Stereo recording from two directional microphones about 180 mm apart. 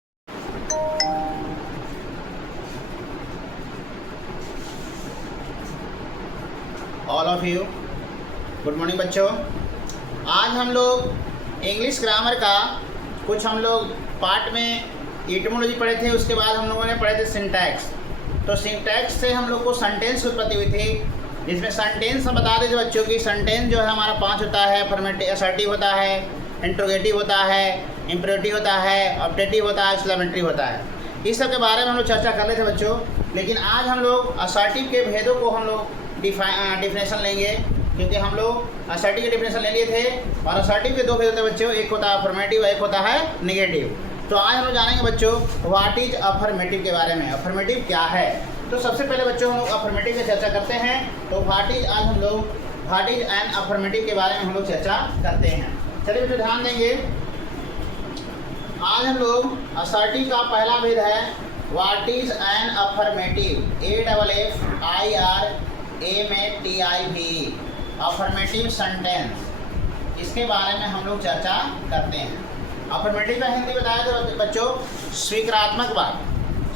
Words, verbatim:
All of you good morning बच्चों। आज हम लोग इंग्लिश ग्रामर का कुछ हम लोग पार्ट में एटिमोलॉजी पढ़े थे, उसके बाद हम लोगों ने पढ़े थे सिंटैक्स। तो सिंटैक्स से हम लोग को सेंटेंस उत्पत्ति हुई थी, जिसमें सेंटेंस हम बता देते बच्चों की सेंटेंस जो है हमारा पांच होता है। अफर्मेटिव, असर्टिव होता है, इंट्रोगेटिव होता है, इंपेरेटिव होता है, ऑब्जेक्टिव होता है, एक्सक्लेमेटरी होता है। इस सब के बारे में हम लोग चर्चा कर रहे थे बच्चों। लेकिन आज हम लोग असर्टिव के भेदों को हम लोग डिफिनेशन लेंगे, क्योंकि हम लोग असर्टिव के डिफिनेशन ले लिए थे और असर्टिव के दो भेद होते हैं बच्चों, एक होता है अफर्मेटिव, एक होता है नेगेटिव। तो आज हम लोग जानेंगे बच्चों व्हाट इज अफर्मेटिव के बारे में। अफर्मेटिव क्या है? तो सबसे पहले बच्चों हम लोग अफर्मेटिव की चर्चा करते हैं। तो व्हाट इज आज हम लोग व्हाट इज एन अफर्मेटिव के बारे में हम लोग चर्चा करते हैं। चलिए बच्चों ध्यान देंगे, आज हम लोग असर्टिव का पहला भेद है what is an affirmative. A double F I R M A T I भी अफर्मेटिव सेंटेंस, इसके बारे में हम लोग चर्चा करते हैं। अफर्मेटिव का हिंदी बताया तो बच्चों स्वीकारात्मक बात।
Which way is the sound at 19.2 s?
10° left (ahead or behind).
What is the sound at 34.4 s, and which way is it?
Speech, 5° left (ahead or behind).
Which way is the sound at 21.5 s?
5° right (ahead or behind).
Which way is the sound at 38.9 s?
10° left (ahead or behind).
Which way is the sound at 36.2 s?
5° left (ahead or behind).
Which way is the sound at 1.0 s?
Centre (ahead or behind).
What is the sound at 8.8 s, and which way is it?
A man's voice, 5° left (ahead or behind).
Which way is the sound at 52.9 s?
10° left (ahead or behind).